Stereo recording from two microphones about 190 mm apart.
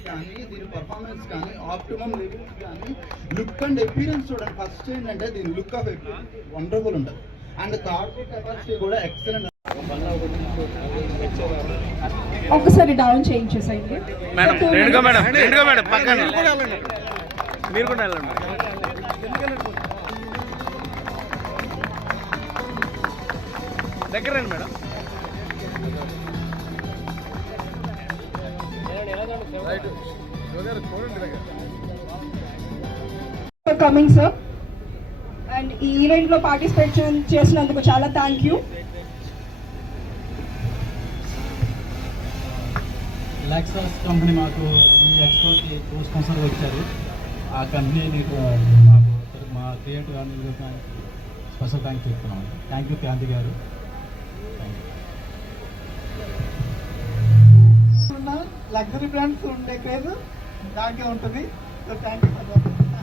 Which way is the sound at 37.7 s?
15° left (ahead or behind).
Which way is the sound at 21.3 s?
5° right (ahead or behind).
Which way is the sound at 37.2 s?
10° right (ahead or behind).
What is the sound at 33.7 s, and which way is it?
Speech, 15° left (ahead or behind).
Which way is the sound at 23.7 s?
Centre (ahead or behind).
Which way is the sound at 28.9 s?
30° left (ahead or behind).